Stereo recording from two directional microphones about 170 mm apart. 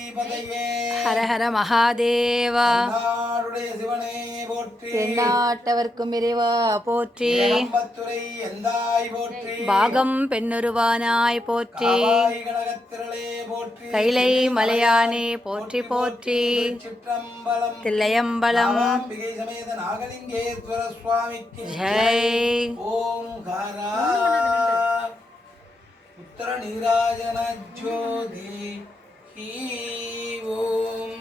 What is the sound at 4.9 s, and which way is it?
Speech, 20° right (ahead or behind).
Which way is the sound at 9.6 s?
5° right (ahead or behind).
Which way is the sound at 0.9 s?
Centre (ahead or behind).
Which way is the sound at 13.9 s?
5° right (ahead or behind).